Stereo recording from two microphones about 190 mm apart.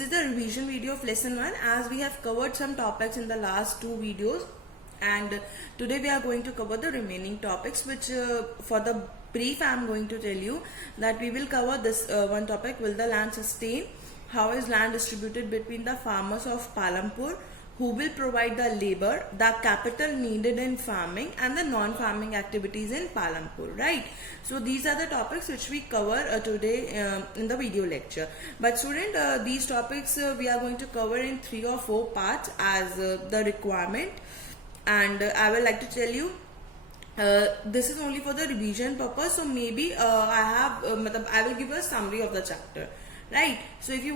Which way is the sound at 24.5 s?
55° left (ahead or behind).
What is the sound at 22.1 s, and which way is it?
A woman's voice, 50° left (ahead or behind).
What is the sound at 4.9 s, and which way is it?
A woman's voice, 55° left (ahead or behind).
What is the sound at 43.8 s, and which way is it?
A woman's voice, 50° left (ahead or behind).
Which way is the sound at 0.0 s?
55° left (ahead or behind).